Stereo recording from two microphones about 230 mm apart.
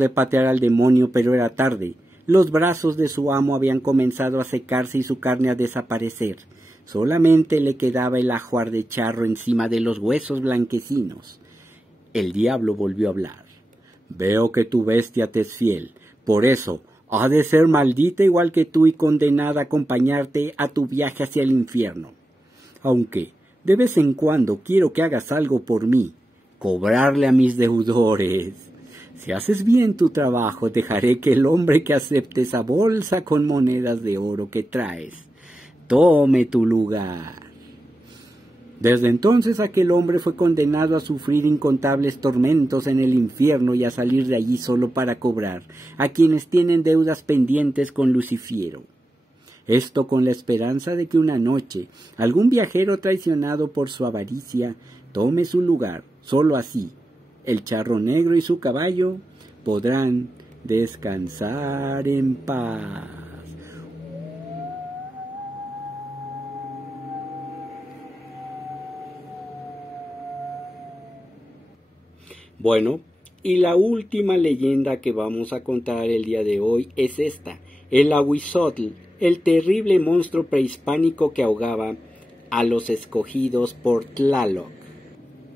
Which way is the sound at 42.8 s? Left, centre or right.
Centre.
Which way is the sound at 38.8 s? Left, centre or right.
Centre.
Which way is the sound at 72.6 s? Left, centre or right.
Centre.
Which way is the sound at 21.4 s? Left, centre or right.
Centre.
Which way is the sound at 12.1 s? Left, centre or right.
Centre.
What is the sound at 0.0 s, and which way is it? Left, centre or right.
Speech, centre.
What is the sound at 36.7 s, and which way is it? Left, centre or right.
Speech, centre.